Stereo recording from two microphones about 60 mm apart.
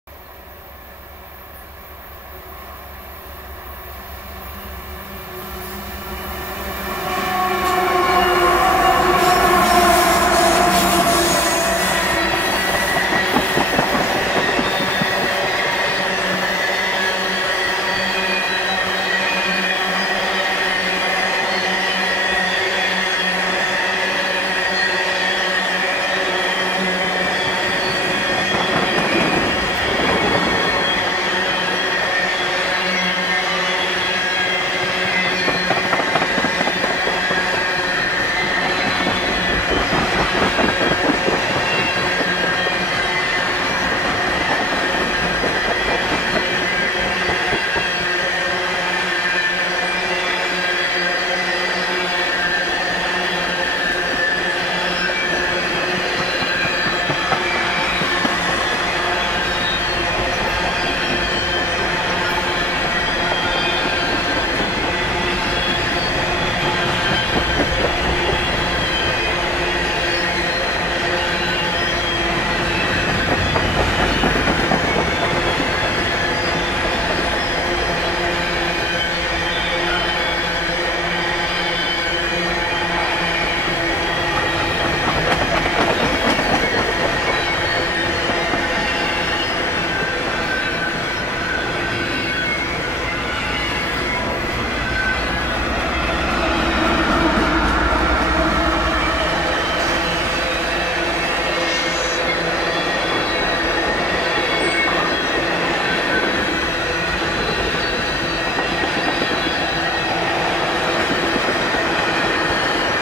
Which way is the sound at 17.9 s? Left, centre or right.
Left.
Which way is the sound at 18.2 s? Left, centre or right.
Left.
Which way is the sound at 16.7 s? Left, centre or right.
Left.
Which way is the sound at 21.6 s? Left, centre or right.
Left.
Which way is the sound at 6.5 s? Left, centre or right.
Right.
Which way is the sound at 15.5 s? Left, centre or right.
Left.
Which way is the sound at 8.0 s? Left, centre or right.
Left.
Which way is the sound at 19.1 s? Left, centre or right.
Left.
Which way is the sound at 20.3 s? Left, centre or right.
Left.